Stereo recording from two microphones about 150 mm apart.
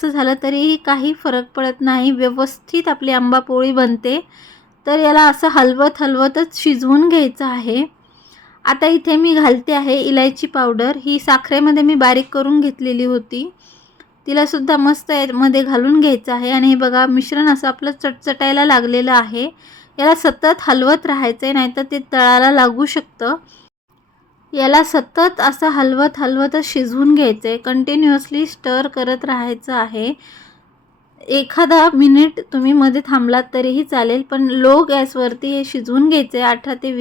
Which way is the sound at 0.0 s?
25° left (ahead or behind).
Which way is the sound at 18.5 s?
25° left (ahead or behind).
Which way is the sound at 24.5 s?
25° left (ahead or behind).